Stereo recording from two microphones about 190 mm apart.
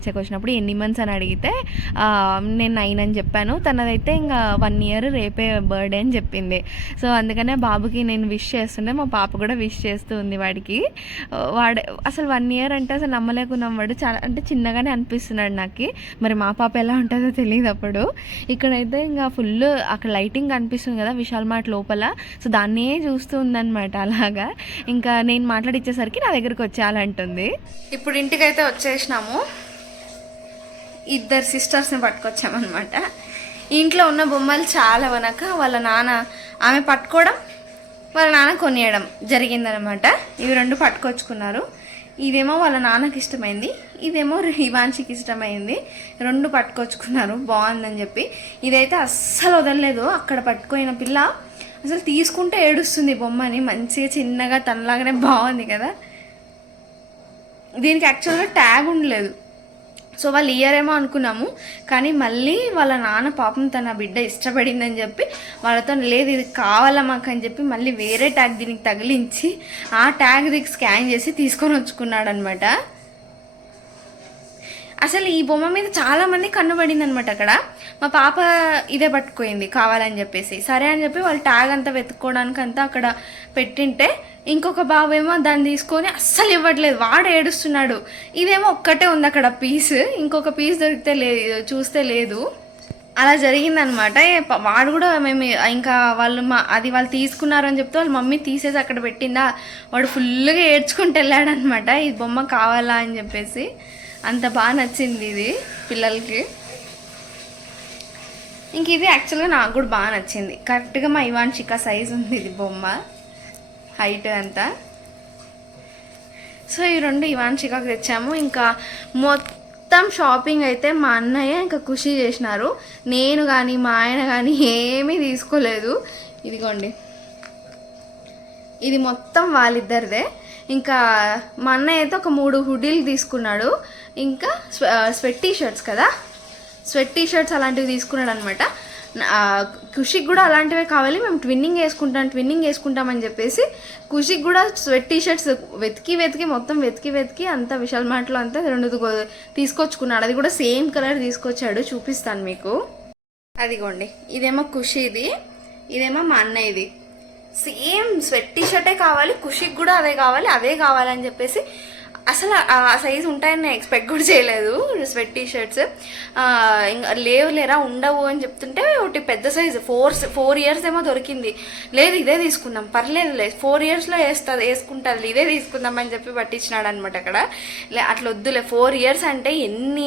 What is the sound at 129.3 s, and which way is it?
A woman's voice, 10° left (ahead or behind).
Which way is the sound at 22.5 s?
10° right (ahead or behind).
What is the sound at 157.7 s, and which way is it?
A woman's voice, 20° right (ahead or behind).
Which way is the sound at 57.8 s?
5° right (ahead or behind).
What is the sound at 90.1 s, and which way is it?
A woman's voice, 5° right (ahead or behind).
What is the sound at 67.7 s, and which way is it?
A woman's voice, 5° right (ahead or behind).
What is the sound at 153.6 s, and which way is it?
A woman's voice, 15° right (ahead or behind).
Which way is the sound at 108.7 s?
5° right (ahead or behind).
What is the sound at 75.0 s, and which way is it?
A woman's voice, 5° right (ahead or behind).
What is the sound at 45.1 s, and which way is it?
A woman's voice, 10° right (ahead or behind).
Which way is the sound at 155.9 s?
40° right (ahead or behind).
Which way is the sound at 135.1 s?
Centre (ahead or behind).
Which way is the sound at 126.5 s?
30° left (ahead or behind).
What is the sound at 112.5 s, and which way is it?
A woman's voice, 15° right (ahead or behind).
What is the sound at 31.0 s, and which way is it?
A woman's voice, 15° right (ahead or behind).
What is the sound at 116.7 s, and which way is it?
A woman's voice, 5° right (ahead or behind).